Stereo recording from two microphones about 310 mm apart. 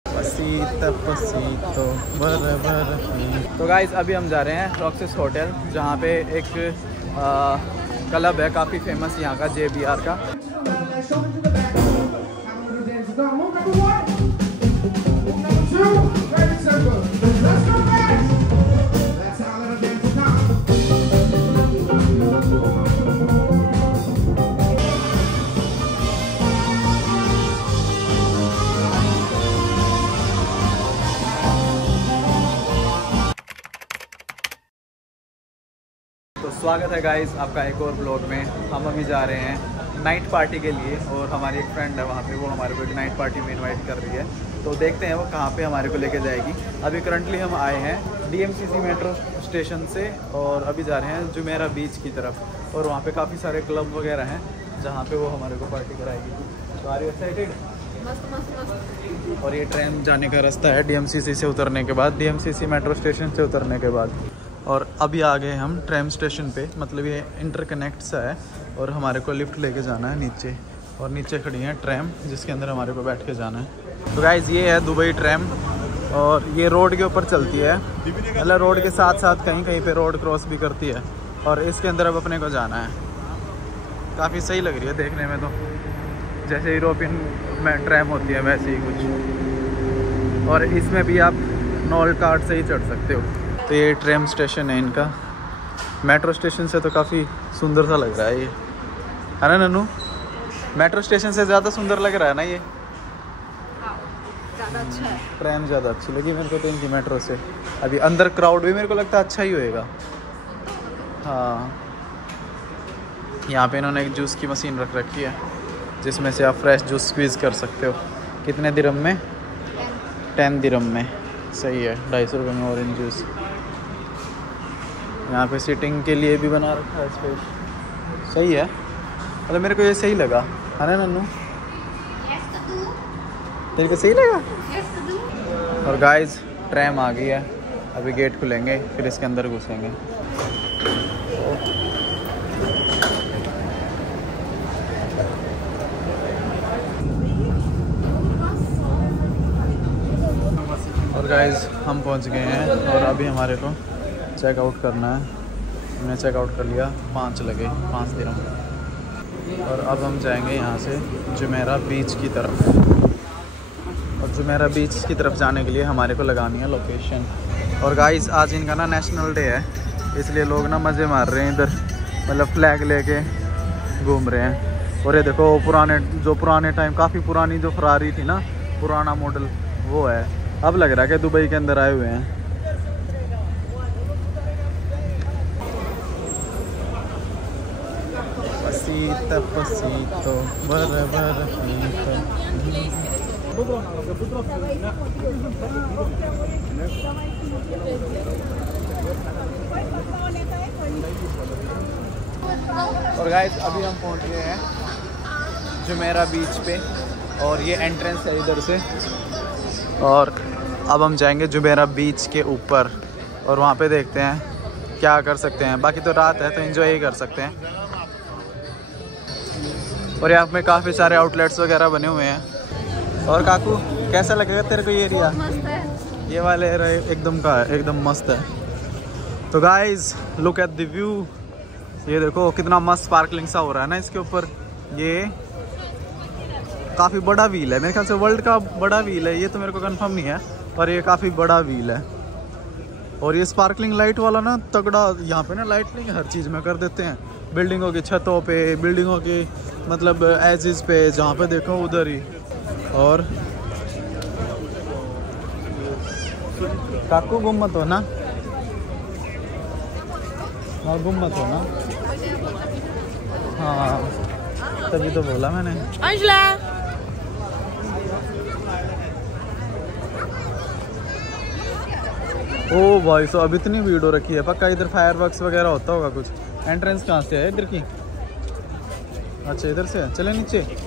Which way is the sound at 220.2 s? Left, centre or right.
Centre.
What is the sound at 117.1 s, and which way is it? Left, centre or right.
Speech, centre.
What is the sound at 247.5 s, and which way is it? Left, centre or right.
Speech, centre.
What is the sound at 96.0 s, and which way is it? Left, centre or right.
Speech, centre.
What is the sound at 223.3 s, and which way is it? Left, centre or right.
A man's voice, centre.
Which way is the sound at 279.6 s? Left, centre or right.
Centre.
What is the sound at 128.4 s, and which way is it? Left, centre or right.
Speech, centre.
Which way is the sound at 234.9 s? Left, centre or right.
Centre.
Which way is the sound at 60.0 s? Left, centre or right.
Left.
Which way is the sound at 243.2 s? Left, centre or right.
Centre.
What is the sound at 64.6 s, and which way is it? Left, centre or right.
A man's voice, centre.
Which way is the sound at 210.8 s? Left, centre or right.
Centre.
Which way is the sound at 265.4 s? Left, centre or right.
Centre.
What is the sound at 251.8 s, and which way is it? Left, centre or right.
A man's voice, centre.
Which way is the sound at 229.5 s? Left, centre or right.
Centre.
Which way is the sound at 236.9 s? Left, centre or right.
Centre.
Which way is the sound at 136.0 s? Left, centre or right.
Centre.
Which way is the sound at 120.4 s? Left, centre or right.
Centre.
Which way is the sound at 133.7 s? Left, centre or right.
Centre.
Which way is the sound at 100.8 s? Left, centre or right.
Centre.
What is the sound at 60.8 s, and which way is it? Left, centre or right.
Speech, centre.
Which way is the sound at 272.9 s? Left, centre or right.
Centre.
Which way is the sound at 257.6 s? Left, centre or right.
Centre.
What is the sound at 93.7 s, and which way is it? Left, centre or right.
Speech, centre.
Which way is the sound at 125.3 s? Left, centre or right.
Centre.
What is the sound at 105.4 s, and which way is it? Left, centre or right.
A man's voice, centre.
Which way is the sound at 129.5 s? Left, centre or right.
Centre.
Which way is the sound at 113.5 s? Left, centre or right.
Centre.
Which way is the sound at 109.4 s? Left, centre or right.
Centre.